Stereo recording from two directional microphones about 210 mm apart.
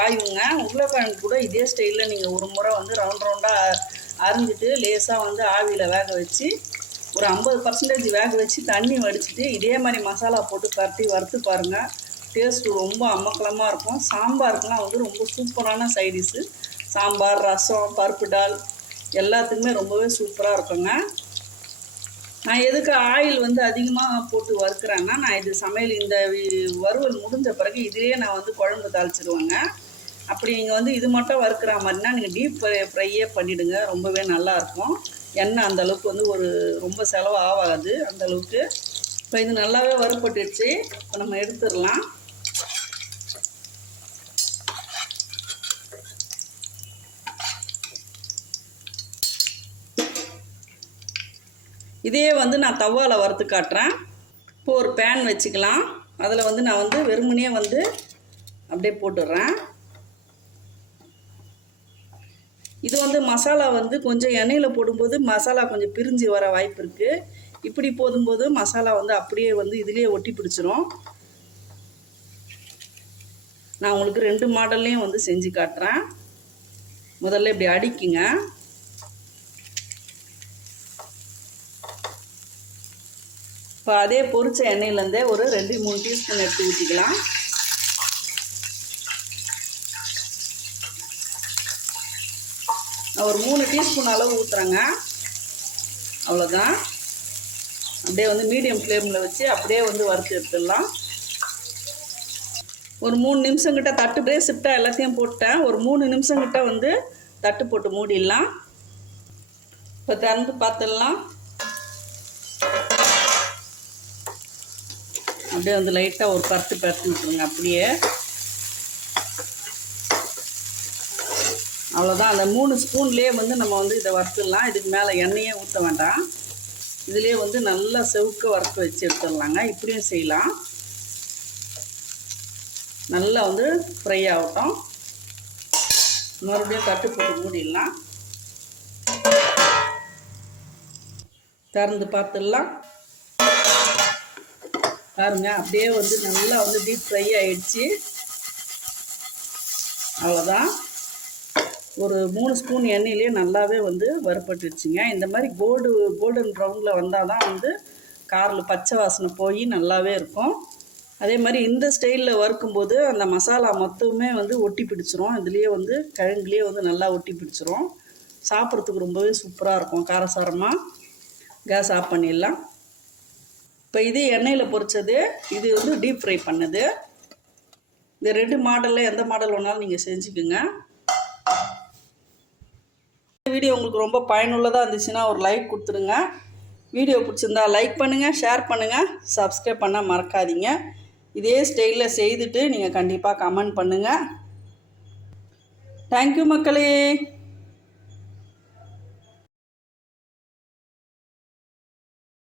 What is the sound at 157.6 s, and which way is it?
Frying, 40° right (ahead or behind).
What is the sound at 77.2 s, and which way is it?
Speech, 40° right (ahead or behind).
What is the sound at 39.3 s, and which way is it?
Speech, 40° right (ahead or behind).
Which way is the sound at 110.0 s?
40° right (ahead or behind).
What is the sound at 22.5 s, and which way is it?
Speech, 40° right (ahead or behind).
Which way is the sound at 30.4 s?
45° right (ahead or behind).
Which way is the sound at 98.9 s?
30° right (ahead or behind).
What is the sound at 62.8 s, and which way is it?
A woman's voice, 45° right (ahead or behind).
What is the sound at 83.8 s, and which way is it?
Speech, 35° right (ahead or behind).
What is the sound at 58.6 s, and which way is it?
A woman's voice, 40° right (ahead or behind).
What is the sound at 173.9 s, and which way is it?
Speech, 40° right (ahead or behind).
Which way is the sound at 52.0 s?
40° right (ahead or behind).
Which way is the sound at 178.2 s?
40° right (ahead or behind).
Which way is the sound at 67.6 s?
45° right (ahead or behind).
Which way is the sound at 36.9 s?
35° right (ahead or behind).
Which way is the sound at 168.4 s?
40° right (ahead or behind).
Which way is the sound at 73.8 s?
40° right (ahead or behind).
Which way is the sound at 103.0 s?
35° right (ahead or behind).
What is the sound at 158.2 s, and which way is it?
Speech, 40° right (ahead or behind).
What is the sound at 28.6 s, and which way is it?
Speech, 40° right (ahead or behind).